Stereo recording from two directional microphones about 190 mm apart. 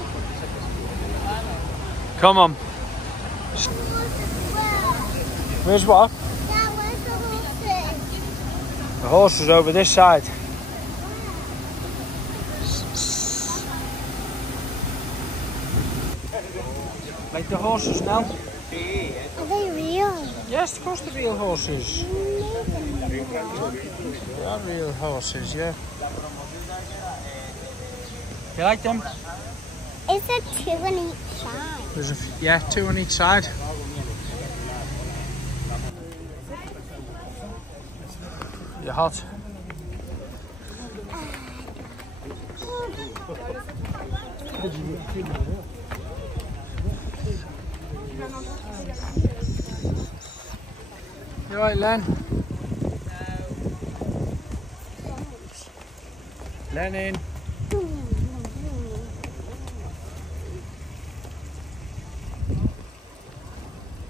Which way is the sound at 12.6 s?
Centre (ahead or behind).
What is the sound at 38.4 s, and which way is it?
Run, 10° left (ahead or behind).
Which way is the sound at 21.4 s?
15° left (ahead or behind).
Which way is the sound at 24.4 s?
25° left (ahead or behind).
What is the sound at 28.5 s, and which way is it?
Speech, centre (ahead or behind).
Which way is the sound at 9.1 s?
15° left (ahead or behind).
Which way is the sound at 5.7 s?
20° left (ahead or behind).